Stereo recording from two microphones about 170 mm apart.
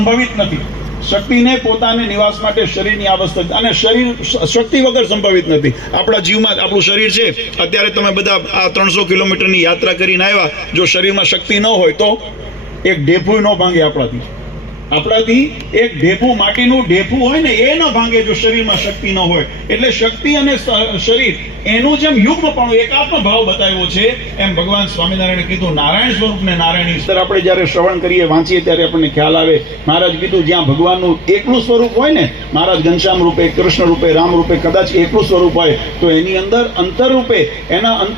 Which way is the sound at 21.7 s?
90° left.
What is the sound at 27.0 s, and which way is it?
A man's voice, 20° right (ahead or behind).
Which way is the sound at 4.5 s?
70° left (ahead or behind).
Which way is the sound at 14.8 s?
75° left (ahead or behind).